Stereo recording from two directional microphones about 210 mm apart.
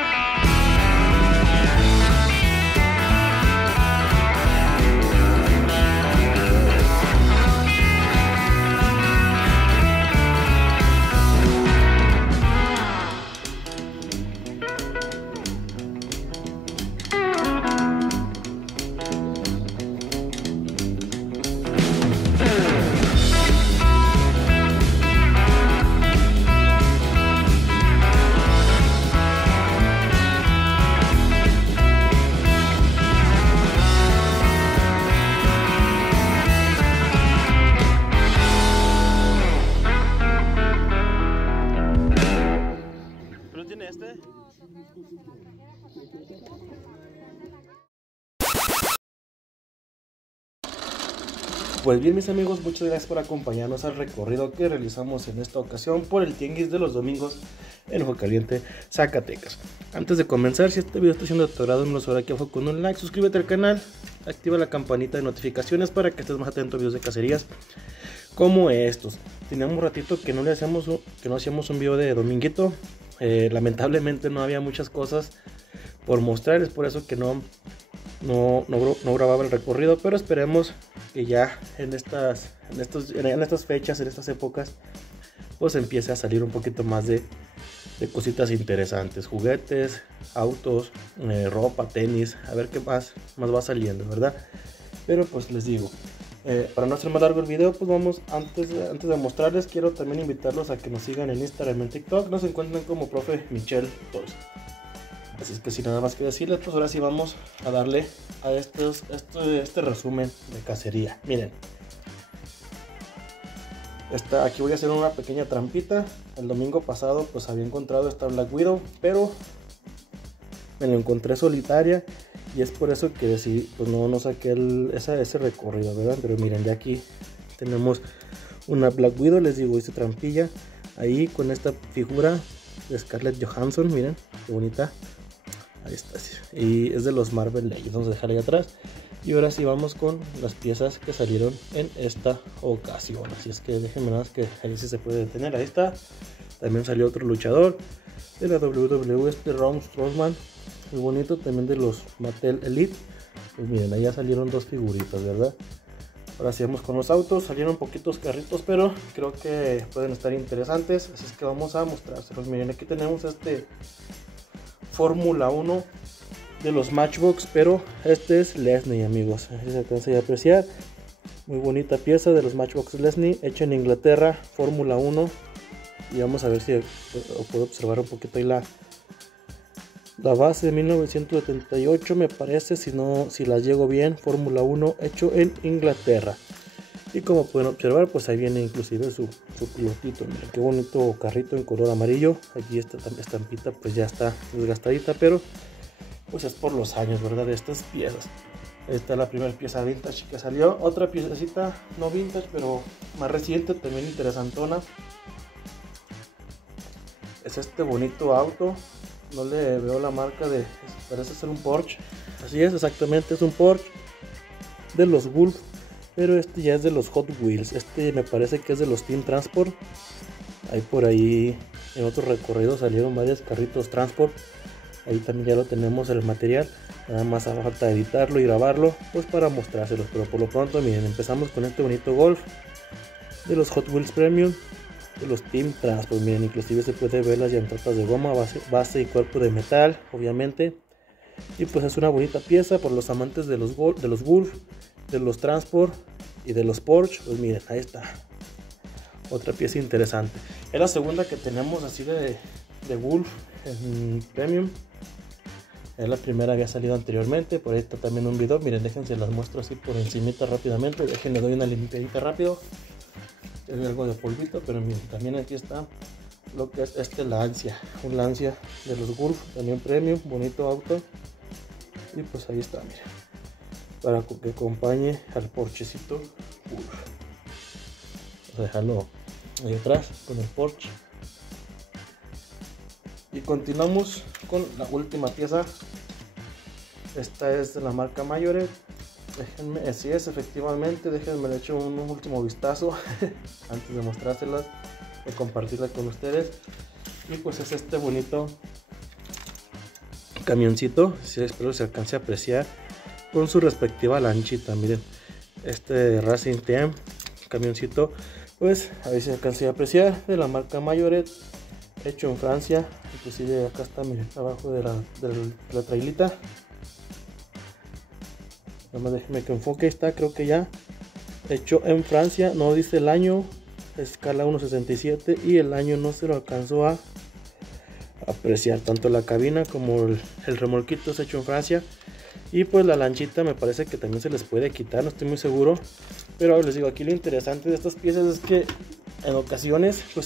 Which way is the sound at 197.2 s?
Centre (ahead or behind).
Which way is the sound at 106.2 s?
25° right (ahead or behind).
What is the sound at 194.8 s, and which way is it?
Speech, centre (ahead or behind).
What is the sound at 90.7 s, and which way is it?
Speech, centre (ahead or behind).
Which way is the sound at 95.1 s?
20° right (ahead or behind).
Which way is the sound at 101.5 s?
Centre (ahead or behind).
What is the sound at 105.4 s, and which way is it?
Speech, 5° left (ahead or behind).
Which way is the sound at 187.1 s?
10° right (ahead or behind).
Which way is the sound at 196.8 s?
20° right (ahead or behind).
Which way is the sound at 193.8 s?
15° right (ahead or behind).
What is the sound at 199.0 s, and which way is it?
Speech, 15° right (ahead or behind).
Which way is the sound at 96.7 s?
Centre (ahead or behind).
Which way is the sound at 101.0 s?
10° left (ahead or behind).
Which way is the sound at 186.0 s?
Centre (ahead or behind).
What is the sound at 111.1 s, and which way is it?
Speech, centre (ahead or behind).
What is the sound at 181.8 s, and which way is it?
Speech, centre (ahead or behind).